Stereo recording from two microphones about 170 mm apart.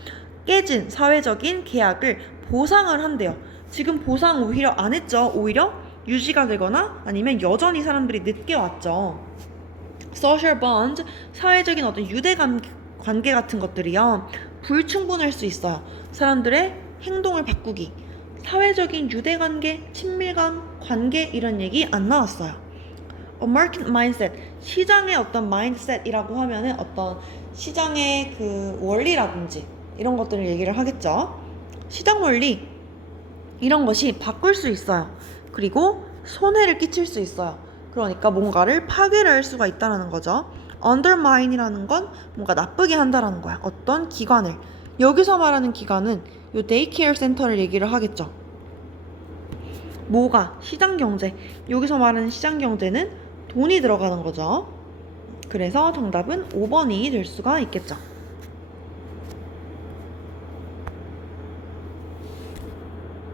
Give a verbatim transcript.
깨진 사회적인 계약을 보상을 한대요. 지금 보상 오히려 안 했죠. 오히려 유지가 되거나 아니면 여전히 사람들이 늦게 왔죠. social bond, 사회적인 어떤 유대감 관계 같은 것들이요. 불충분할 수 있어요. 사람들의 행동을 바꾸기. 사회적인 유대관계, 친밀감, 관계 이런 얘기 안 나왔어요. A market mindset, 시장의 어떤 mindset이라고 하면은 어떤 시장의 그 원리라든지 이런 것들을 얘기를 하겠죠. 시장 원리 이런 것이 바꿀 수 있어요. 그리고 손해를 끼칠 수 있어요. 그러니까 뭔가를 파괴를 할 수가 있다는 거죠. undermine이라는 건 뭔가 나쁘게 한다라는 거야. 어떤 기관을. 여기서 말하는 기관은 요 데이케어 센터를 얘기를 하겠죠. 뭐가? 시장경제. 여기서 말하는 시장경제는 돈이 들어가는 거죠. 그래서 정답은 오 번이 될 수가 있겠죠.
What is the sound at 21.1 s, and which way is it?
A woman's voice, 45° right (ahead or behind).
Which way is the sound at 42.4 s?
35° right (ahead or behind).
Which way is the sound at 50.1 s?
35° right (ahead or behind).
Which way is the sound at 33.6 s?
35° right (ahead or behind).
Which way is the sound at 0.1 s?
35° right (ahead or behind).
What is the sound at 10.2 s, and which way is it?
A woman's voice, 45° right (ahead or behind).